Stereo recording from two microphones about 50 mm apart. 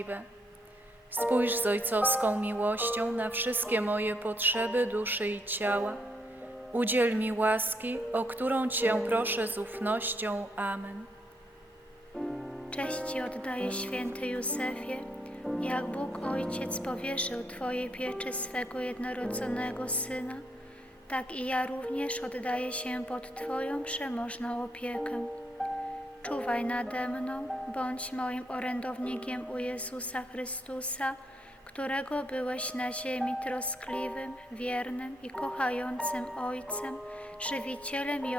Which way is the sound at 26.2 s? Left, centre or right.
Left.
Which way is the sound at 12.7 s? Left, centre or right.
Left.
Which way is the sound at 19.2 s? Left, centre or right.
Left.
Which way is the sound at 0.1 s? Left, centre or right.
Right.